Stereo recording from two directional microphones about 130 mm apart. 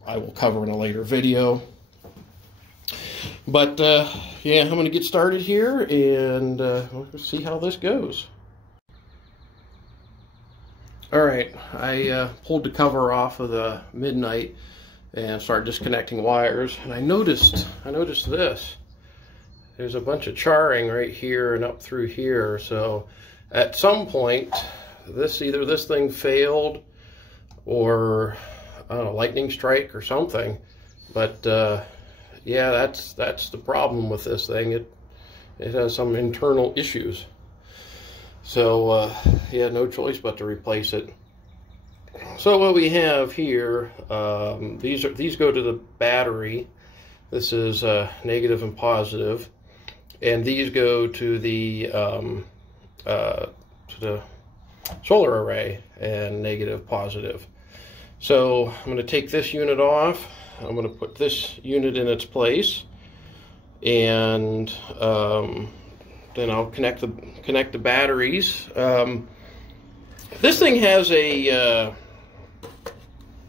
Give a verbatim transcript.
I will cover in a later video. But, uh, yeah, I'm going to get started here and uh, we'll see how this goes. Alright, I uh, pulled the cover off of the Midnight and started disconnecting wires, and I noticed, I noticed this. There's a bunch of charring right here and up through here, so at some point, this either this thing failed or, I don't know, lightning strike or something, but uh, yeah, that's that's the problem with this thing. It it has some internal issues. So uh, yeah, no choice but to replace it. So what we have here, um, these are these go to the battery. This is uh, negative and positive, and these go to the um, uh, to the solar array, and negative, positive. So I'm going to take this unit off. I'm going to put this unit in its place, and um, then I'll connect the connect the batteries. Um, this thing has a uh,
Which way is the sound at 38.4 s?
25° left (ahead or behind).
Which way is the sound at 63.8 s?
10° left (ahead or behind).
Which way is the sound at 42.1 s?
25° left (ahead or behind).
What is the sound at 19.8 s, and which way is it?
Speech, 15° left (ahead or behind).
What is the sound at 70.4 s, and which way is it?
Speech, 10° left (ahead or behind).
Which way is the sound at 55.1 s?
15° left (ahead or behind).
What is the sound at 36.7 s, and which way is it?
Speech, 35° left (ahead or behind).